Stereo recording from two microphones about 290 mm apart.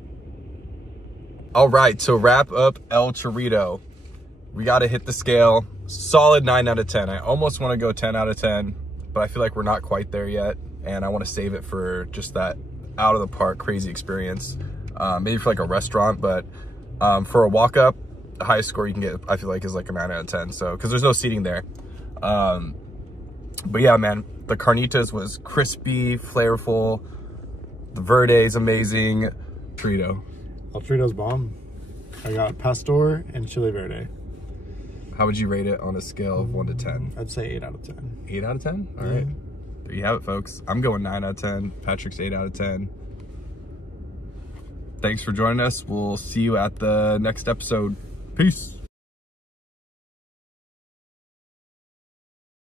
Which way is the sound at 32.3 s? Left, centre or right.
Centre.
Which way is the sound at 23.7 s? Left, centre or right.
Centre.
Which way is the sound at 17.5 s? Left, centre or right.
Centre.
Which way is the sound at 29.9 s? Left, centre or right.
Left.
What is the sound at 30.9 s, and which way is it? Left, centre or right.
Speech, centre.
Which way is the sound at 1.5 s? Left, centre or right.
Centre.